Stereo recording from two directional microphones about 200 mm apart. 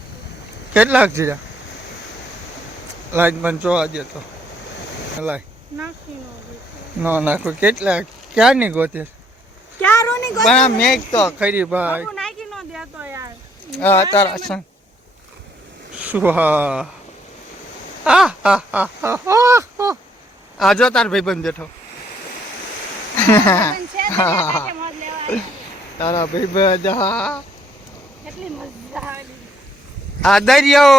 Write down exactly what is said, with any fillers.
કેટલાક જીરા લાઈટ મને જોવા દે તો લાઈ નો નાખો કેટલા ક્યાં ની ગોતે ક્યારો ની ગોતે પણ મેક તો ખરી ભાઈ હું નાખી નો દેતો યાર હા તારા સંગ સુહા આ આ આ આ જો તાર ભાઈબંધ બેઠો તારા ભાઈબંધ કેટલી મજા આવી આ દરિયો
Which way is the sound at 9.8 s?
15° left (ahead or behind).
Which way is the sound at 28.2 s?
5° right (ahead or behind).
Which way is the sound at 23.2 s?
10° left (ahead or behind).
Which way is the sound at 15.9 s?
10° right (ahead or behind).